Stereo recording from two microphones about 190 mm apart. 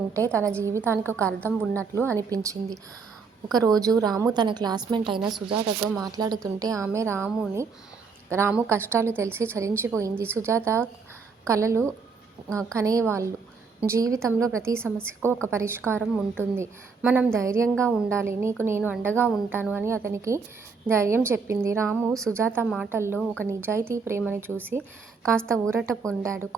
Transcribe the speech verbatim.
ఉంటే తన జీవితానికి ఒక అర్థం ఉన్నట్లు అనిపించింది. ఒకరోజు రాము తన క్లాస్మేట్ అయిన సుజాతతో మాట్లాడుతుంటే ఆమె రాముని రాము కష్టాలు తెలిసి చలించిపోయింది. సుజాత కలలు కనేవాళ్ళు. జీవితంలో ప్రతి సమస్యకు ఒక పరిష్కారం ఉంటుంది. మనం ధైర్యంగా ఉండాలి. నీకు నేను అండగా ఉంటాను అని అతనికి ధైర్యం చెప్పింది. రాము సుజాత మాటల్లో ఒక నిజాయితీ ప్రేమను చూసి కాస్త ఊరట పొందాడు.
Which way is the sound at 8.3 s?
15° right (ahead or behind).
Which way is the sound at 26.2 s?
15° right (ahead or behind).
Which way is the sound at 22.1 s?
Centre (ahead or behind).